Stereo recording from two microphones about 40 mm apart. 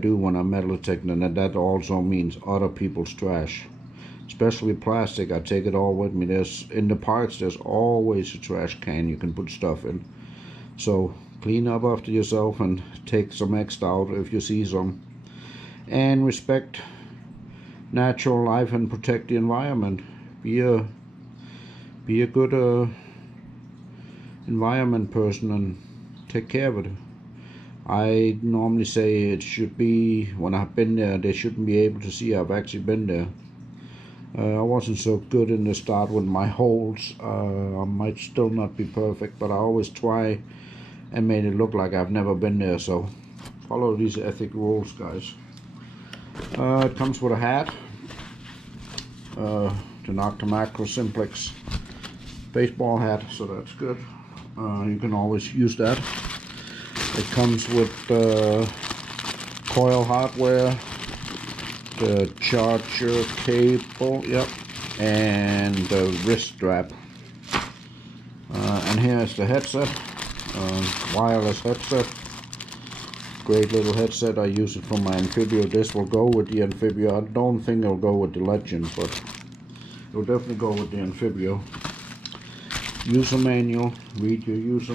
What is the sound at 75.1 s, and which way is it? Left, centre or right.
Speech, centre.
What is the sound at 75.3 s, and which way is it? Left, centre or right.
Speech, left.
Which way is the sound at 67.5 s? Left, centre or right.
Centre.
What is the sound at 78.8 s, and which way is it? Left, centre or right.
Speech, left.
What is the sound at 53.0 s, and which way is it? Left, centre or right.
Speech, left.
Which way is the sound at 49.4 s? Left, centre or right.
Left.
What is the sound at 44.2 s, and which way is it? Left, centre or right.
Speech, left.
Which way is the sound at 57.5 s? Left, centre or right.
Left.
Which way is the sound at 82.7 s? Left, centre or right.
Left.